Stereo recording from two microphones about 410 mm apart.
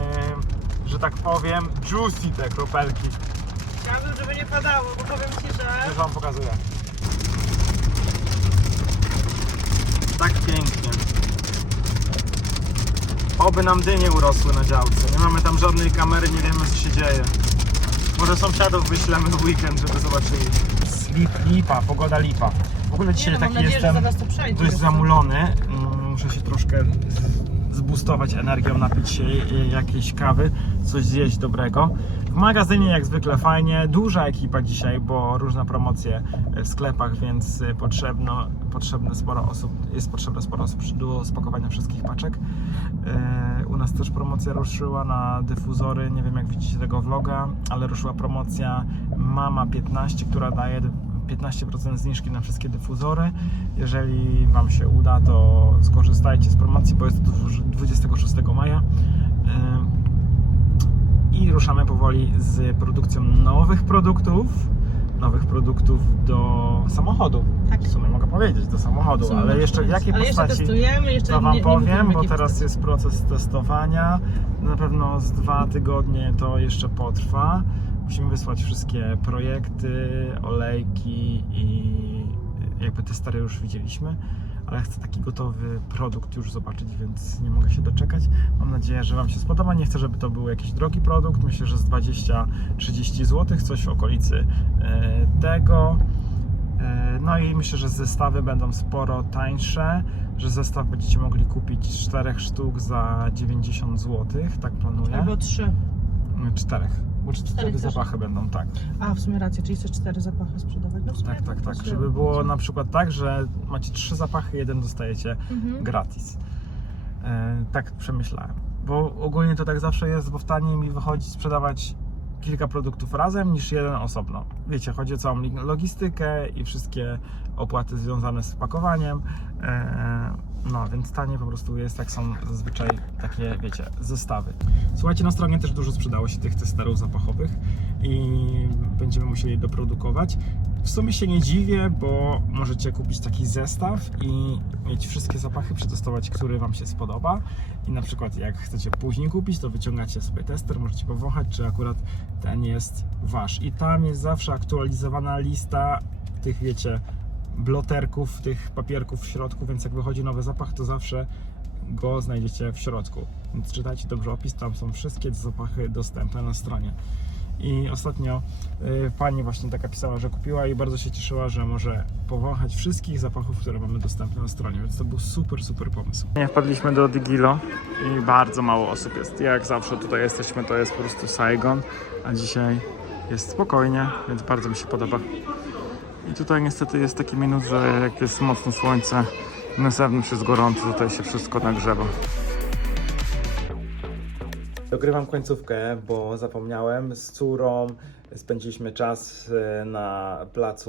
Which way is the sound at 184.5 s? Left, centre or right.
Centre.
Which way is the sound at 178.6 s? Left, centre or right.
Centre.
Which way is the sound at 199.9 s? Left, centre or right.
Centre.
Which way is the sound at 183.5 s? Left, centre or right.
Left.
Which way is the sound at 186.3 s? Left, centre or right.
Centre.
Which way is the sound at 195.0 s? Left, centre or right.
Centre.